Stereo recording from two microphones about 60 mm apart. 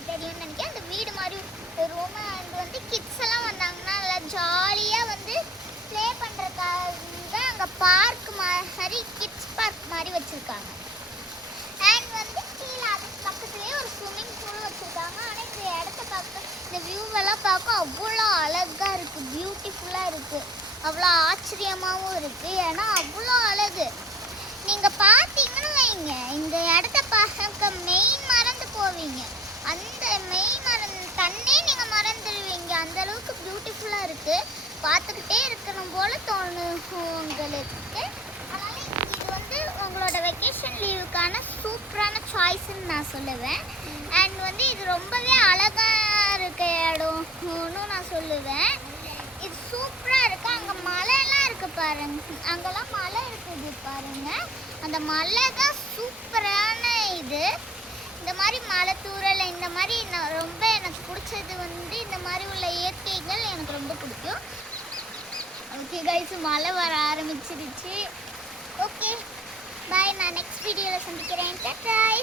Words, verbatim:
தெரியும்னு நினைக்கிறேன். அந்த வீடு மாதிரி ஒரு ரூம். அண்ட் வந்து கிட்ஸ் எல்லாம் வந்தாங்கன்னா நல்லா ஜாலியாக வந்து ப்ளே பண்ணுறதுக்காக அங்கே பார்க் மாதிரி கிட்ஸ் பார்க் மாதிரி வச்சுருக்காங்க. அண்ட் வந்து கீழே அது பக்கத்துலேயே ஒரு ஸ்விம்மிங் பூல் வச்சுருக்காங்க. ஆனால் இந்த இடத்த பார்க்க இந்த வியூவெல்லாம் பார்க்க அவ்வளோ அழகாக இருக்குது, பியூட்டிஃபுல்லாக இருக்குது, அவ்வளோ ஆச்சரியமாகவும் இருக்குது. ஏன்னா அவ்வளோ அழகு. நீங்கள் பார்த்தீங்கன்னு வைங்க, இந்த இடத்த பார்க்க மெயின் மறந்து போவீங்க. அந்த மெயின் மறந்து தண்ணே நீங்கள் மறந்துடுவீங்க. அந்தளவுக்கு பியூட்டிஃபுல்லாக இருக்குது, பார்த்துக்கிட்டே இருக்கணும் போல் தோணும் உங்களுக்கு. அதனால் இது வந்து உங்களோட வெக்கேஷன் லீவுக்கான சூப்பரான சாய்ஸ்ன்னு நான் சொல்லுவேன். அண்ட் வந்து இது ரொம்பவே அழகாக இருக்க இடம்னு நான் சொல்லுவேன். இது சூப்பராக இருக்குது. அங்கே மலையெல்லாம் இருக்குது பாருங்க, அங்கெல்லாம் மலை இருக்குது பாருங்கள். அந்த மலை தான் சூப்பரான இது. இந்த மாதிரி மலை தூரல் இந்த மாதிரி நான் ரொம்ப எனக்கு பிடிச்சது வந்து இந்த மாதிரி உள்ள இயற்கைகள் எனக்கு ரொம்ப பிடிக்கும். ஓகே கைஸ், மழை வர ஆரம்பிச்சிருச்சு. ஓகே பாய், நான் நெக்ஸ்ட் வீடியோவில் சந்திக்கிறேன்.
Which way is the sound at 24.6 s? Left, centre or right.
Centre.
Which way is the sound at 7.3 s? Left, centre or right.
Centre.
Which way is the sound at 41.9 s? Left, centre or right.
Centre.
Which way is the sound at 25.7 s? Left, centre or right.
Centre.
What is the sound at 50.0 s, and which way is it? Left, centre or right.
A child's voice, centre.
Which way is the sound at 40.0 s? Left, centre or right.
Left.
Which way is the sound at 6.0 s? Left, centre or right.
Centre.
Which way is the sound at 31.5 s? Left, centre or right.
Centre.